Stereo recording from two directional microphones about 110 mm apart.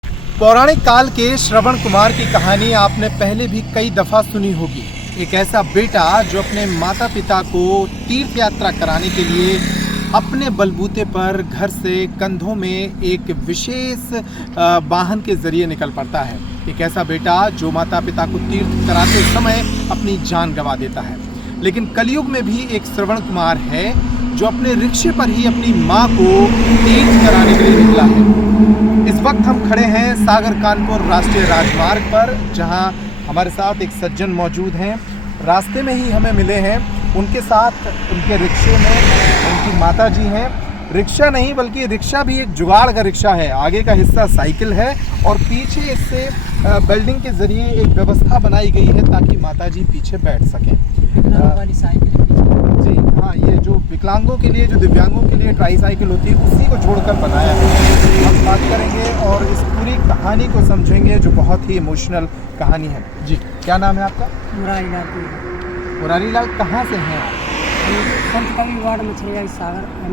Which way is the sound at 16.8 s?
5° left (ahead or behind).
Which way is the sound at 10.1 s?
5° left (ahead or behind).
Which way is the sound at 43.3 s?
10° left (ahead or behind).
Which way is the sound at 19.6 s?
85° left.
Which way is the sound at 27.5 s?
65° left (ahead or behind).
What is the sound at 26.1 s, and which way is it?
Speech, 90° left.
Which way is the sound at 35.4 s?
25° right (ahead or behind).